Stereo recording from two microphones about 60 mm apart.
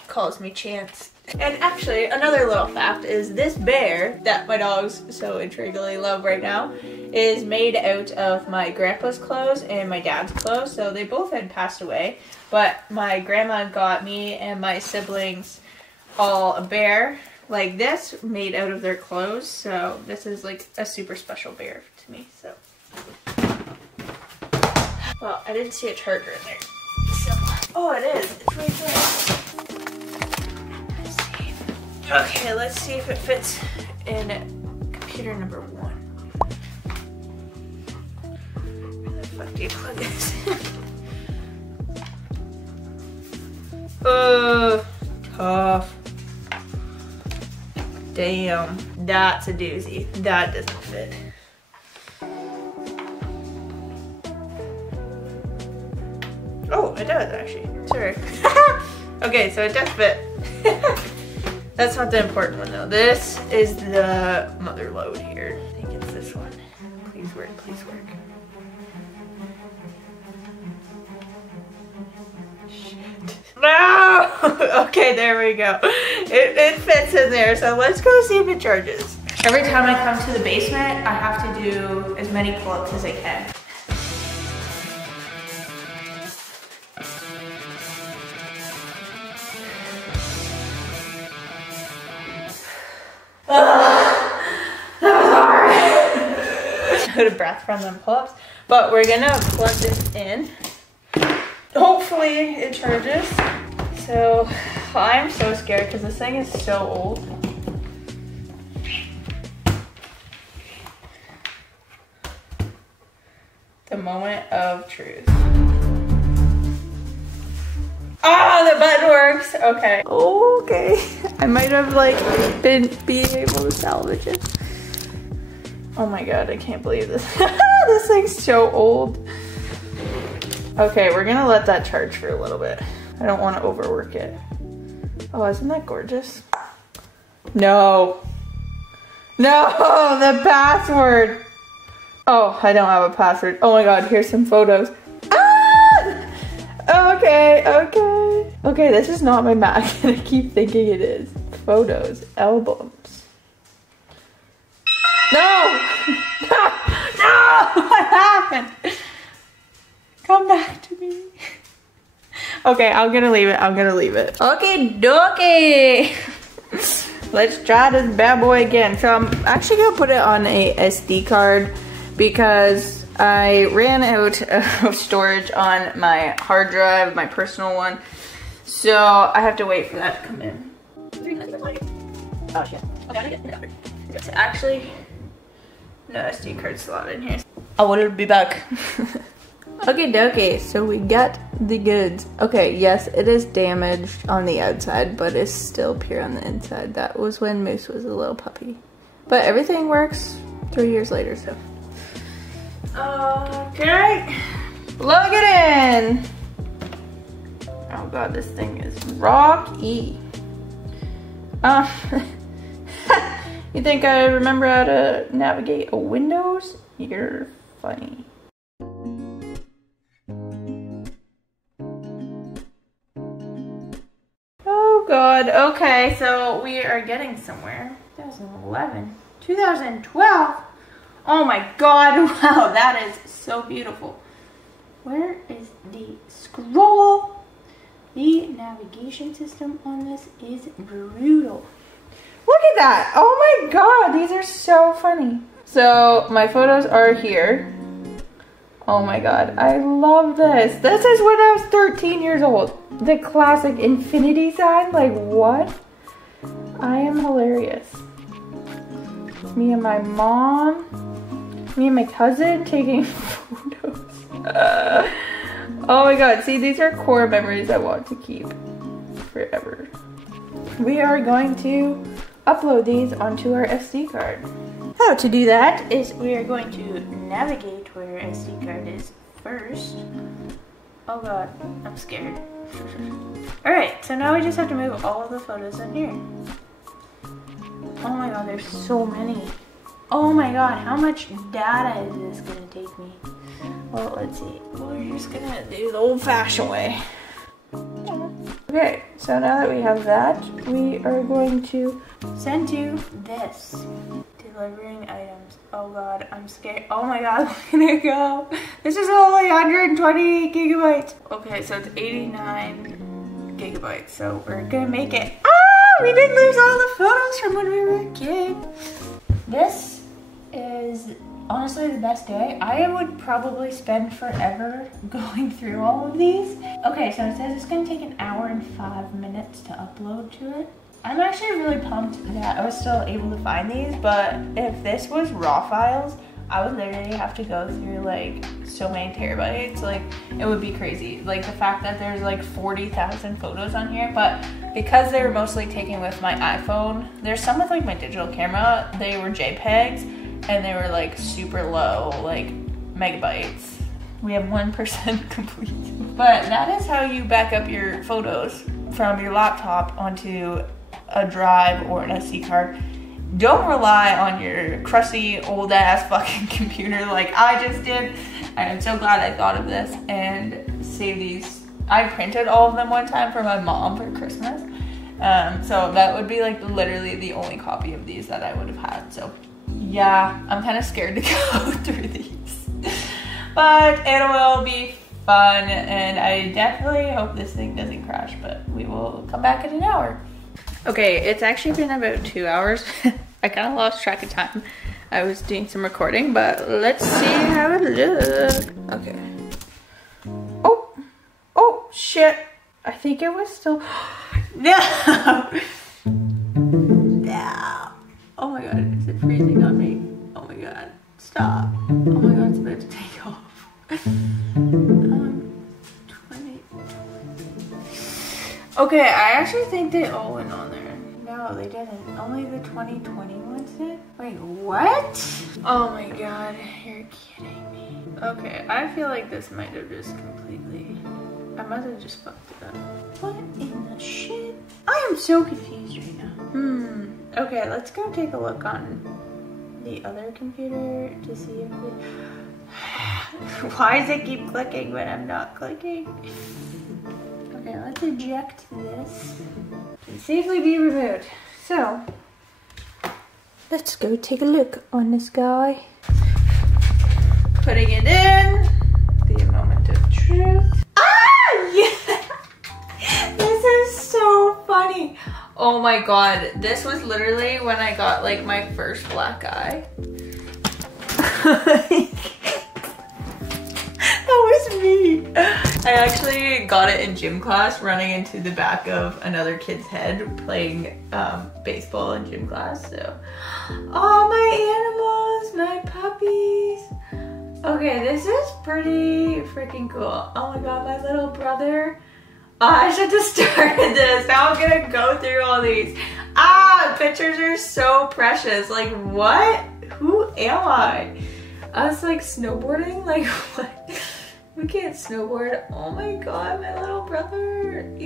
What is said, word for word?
calls me Chance. And actually, another little fact is this bear that my dogs so intriguingly love right now is made out of my grandpa's clothes and my dad's clothes. So they both had passed away, but my grandma got me and my siblings all a bear like this made out of their clothes. So this is like a super special bear to me. So, well, I didn't see a charger in there. So, oh, it is. It's right there. Okay, let's see if it fits in computer number one. Where the fuck do you plug this in? Uh, tough. Damn, that's a doozy. That doesn't fit. Oh, it does actually. Sorry. Okay, so it does fit. That's not the important one though. This is the mother load here. I think it's this one. Please work, please work. Shit. No! Okay, there we go. It, it fits in there, so let's go see if it charges. Every time I come to the basement, I have to do as many pull-ups as I can. Out of breath from them pull-ups, but we're gonna plug this in. Hopefully it charges. So I'm so scared because this thing is so old. The moment of truth. Oh, the button works. Okay. Okay. I might have like been being able to salvage it. Oh my god, I can't believe this. This thing's so old. Okay, we're gonna let that charge for a little bit. I don't want to overwork it. Oh, isn't that gorgeous? No. No, the password. Oh, I don't have a password. Oh my god, here's some photos. Ah! Okay, okay. Okay, this is not my Mac, and I keep thinking it is. Photos, albums. No! No! No! What happened? Come back to me. Okay, I'm gonna leave it. I'm gonna leave it. Okay, dokie. Let's try this bad boy again. So I'm actually gonna put it on a S D card because I ran out of storage on my hard drive, my personal one. So I have to wait for that to come in. Oh shit. Okay, it's actually no S D card slot in here. I will be back. Okay, dokie, so we got the goods. Okay, yes, it is damaged on the outside, but it's still pure on the inside. That was when Moose was a little puppy. But everything works three years later, so. Okay, plug it in. Oh god, this thing is rocky. Uh, you think I remember how to navigate a Windows? You're funny. Oh god, okay, so we are getting somewhere. twenty eleven, two thousand twelve. Oh my god, wow, that is so beautiful. Where is the scroll? The navigation system on this is brutal. Look at that! Oh my god, these are so funny. So my photos are here. Oh my god, I love this. This is when I was thirteen years old. The classic infinity sign, like what? I am hilarious. Me and my mom, me and my cousin taking photos. Uh, oh my god, see, these are core memories I want to keep forever. we are going to upload these onto our S D card. How to do that is we are going to navigate where your S D card is first. Oh god, I'm scared. Alright, so now we just have to move all of the photos in here. Oh my god, there's so many. Oh my god, how much data is this gonna take me? Well, let's see. We're just gonna do the old-fashioned way. Okay, so now that we have that, we are going to send to this. Delivering items. Oh god, I'm scared. Oh my god, look at it go. This is only one hundred twenty gigabytes. Okay, so it's eighty-nine gigabytes. So we're gonna make it. Ah, we didn't lose all the photos from when we were a kid. This is honestly the best day. I would probably spend forever going through all of these. Okay, so it says it's gonna take an hour and five minutes to upload to it. I'm actually really pumped that I was still able to find these, but if this was raw files, I would literally have to go through like so many terabytes. Like, it would be crazy. Like the fact that there's like forty thousand photos on here, but because they were mostly taken with my iPhone, there's some with like my digital camera, they were JPEGs and they were like super low, like megabytes. We have one percent complete. But that is how you back up your photos from your laptop onto a drive or an S D card. Don't rely on your crusty old ass fucking computer like I just did. I'm so glad I thought of this and saved these. I printed all of them one time for my mom for Christmas. Um, so that would be like literally the only copy of these that I would have had. So yeah, I'm kind of scared to go through these. But it will be fun and I definitely hope this thing doesn't crash, but we will come back in an hour. Okay, it's actually been about two hours. I kind of lost track of time. I was doing some recording, but let's see how it looks. Okay. Oh, oh, shit. I think it was still, no. No. Oh my god, is it freezing on me? Oh my god, stop. Oh my god, it's about to take off. um, twenty. Okay, I actually think they all went on there. No, they didn't. Only the twenty twenty ones did? Wait, what? Oh my god, you're kidding me. Okay, I feel like this might have just completely... I must have just fucked it up. What in the shit? I am so confused right now. Hmm. Okay, let's go take a look on the other computer to see if it... Why does it keep clicking when I'm not clicking? Okay, let's eject this and safely be removed. So, let's go take a look on this guy. Putting it in. The moment of truth. Ah! Yeah! This is so funny. Oh my god, this was literally when I got like my first black eye. That was me. I actually got it in gym class, running into the back of another kid's head playing um, baseball in gym class. So, oh, my animals, my puppies. Okay, this is pretty freaking cool. Oh my god, my little brother. Oh, I should have started this. Now I'm gonna go through all these. Ah, pictures are so precious. Like, what? Who am I? I was like snowboarding? Like, what? We can't snowboard. Oh my god, my little brother.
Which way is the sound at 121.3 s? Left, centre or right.
Right.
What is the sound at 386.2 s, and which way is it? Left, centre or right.
Speech, centre.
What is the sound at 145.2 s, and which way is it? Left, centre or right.
Music, right.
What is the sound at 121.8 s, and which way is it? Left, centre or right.
Speech, right.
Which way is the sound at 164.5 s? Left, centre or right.
Right.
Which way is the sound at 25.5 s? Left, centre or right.
Centre.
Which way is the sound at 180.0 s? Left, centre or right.
Left.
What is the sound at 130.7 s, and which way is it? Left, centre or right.
Speech, right.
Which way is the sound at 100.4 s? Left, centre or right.
Left.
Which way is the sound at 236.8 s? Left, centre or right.
Centre.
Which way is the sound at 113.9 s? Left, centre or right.
Centre.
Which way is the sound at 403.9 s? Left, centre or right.
Centre.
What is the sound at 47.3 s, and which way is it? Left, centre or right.
Speech, centre.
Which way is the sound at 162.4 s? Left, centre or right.
Centre.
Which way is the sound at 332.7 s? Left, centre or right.
Centre.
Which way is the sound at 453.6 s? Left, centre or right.
Right.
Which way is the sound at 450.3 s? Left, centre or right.
Centre.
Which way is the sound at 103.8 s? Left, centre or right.
Centre.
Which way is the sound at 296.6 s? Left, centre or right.
Right.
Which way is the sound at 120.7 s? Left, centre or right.
Right.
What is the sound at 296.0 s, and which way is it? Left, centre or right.
A woman's voice, right.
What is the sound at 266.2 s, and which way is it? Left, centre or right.
A woman's voice, right.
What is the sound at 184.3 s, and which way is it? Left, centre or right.
Speech, centre.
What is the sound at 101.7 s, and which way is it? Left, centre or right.
Speech, centre.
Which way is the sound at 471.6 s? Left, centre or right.
Left.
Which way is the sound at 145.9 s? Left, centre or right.
Right.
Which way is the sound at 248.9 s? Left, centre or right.
Right.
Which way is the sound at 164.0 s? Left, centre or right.
Right.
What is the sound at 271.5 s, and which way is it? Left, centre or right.
A woman's voice, right.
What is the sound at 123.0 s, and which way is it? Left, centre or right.
A woman's voice, right.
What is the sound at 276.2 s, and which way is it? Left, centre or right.
Speech, centre.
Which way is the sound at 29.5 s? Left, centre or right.
Centre.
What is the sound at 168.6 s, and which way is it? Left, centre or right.
A woman's voice, right.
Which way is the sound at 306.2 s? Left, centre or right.
Centre.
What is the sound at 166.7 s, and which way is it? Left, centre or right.
Speech, right.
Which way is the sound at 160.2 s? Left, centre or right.
Centre.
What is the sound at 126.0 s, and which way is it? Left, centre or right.
A woman's voice, right.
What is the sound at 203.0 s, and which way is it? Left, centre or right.
Speech, centre.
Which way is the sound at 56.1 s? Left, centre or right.
Centre.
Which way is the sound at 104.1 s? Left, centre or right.
Centre.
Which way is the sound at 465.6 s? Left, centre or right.
Centre.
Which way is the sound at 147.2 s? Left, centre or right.
Right.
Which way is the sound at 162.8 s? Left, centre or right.
Right.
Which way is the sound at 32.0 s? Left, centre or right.
Centre.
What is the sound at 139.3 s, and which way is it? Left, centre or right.
Speech, right.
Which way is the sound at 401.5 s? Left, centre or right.
Right.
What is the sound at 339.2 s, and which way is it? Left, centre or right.
Speech, centre.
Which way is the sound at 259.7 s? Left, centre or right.
Centre.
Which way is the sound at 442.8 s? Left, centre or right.
Centre.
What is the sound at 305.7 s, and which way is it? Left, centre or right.
Speech, centre.